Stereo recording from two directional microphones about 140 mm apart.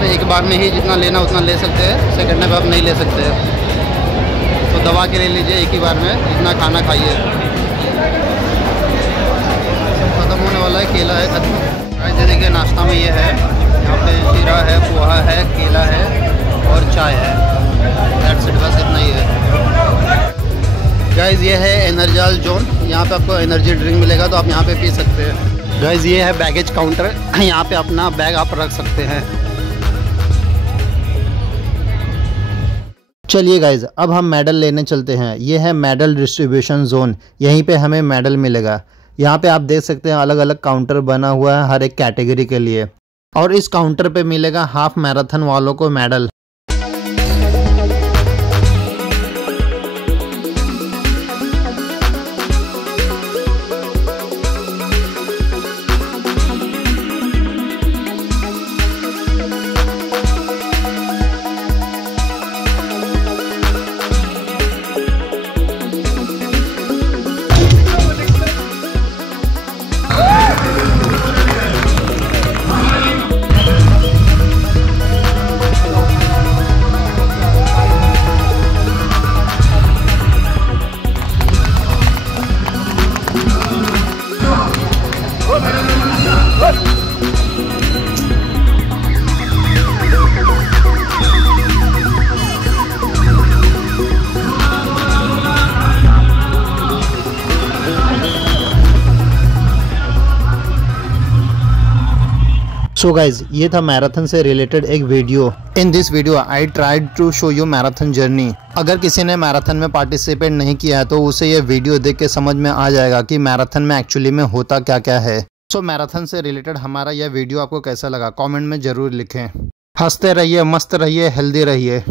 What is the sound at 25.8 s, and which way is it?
Speech, centre (ahead or behind).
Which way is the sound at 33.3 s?
35° right (ahead or behind).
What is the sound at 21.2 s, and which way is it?
Speech, 15° left (ahead or behind).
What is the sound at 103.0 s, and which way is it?
Speech, 30° right (ahead or behind).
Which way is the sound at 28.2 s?
Centre (ahead or behind).